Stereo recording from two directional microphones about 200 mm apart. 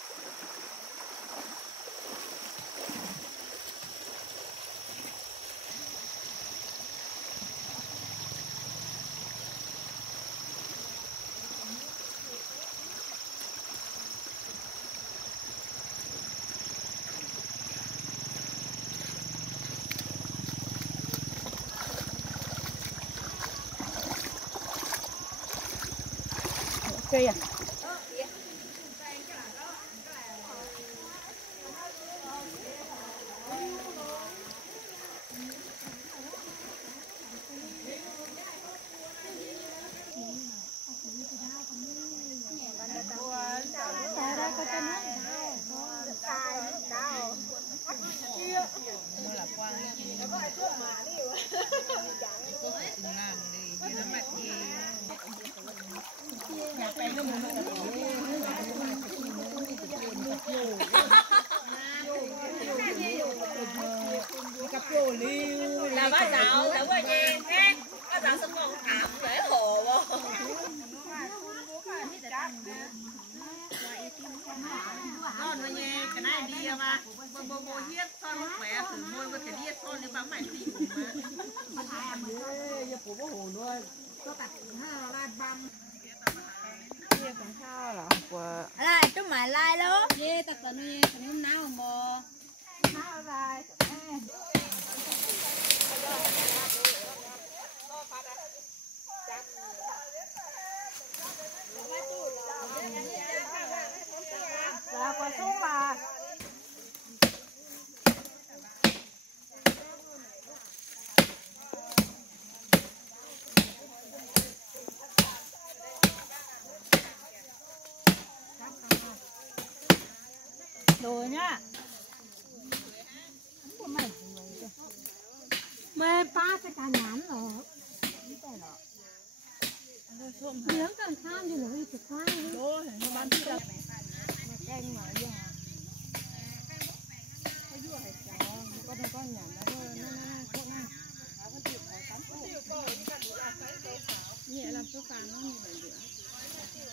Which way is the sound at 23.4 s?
Centre (ahead or behind).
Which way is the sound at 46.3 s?
10° left (ahead or behind).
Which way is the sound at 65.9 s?
50° left (ahead or behind).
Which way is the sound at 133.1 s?
55° right (ahead or behind).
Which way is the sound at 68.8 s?
50° left (ahead or behind).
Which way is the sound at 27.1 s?
10° left (ahead or behind).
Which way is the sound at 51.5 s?
25° left (ahead or behind).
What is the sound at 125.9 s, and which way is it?
Speech, 60° right (ahead or behind).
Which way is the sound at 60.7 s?
45° left (ahead or behind).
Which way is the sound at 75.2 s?
15° left (ahead or behind).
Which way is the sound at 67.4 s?
50° left (ahead or behind).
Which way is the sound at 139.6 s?
45° right (ahead or behind).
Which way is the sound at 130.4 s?
55° right (ahead or behind).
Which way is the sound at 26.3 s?
Centre (ahead or behind).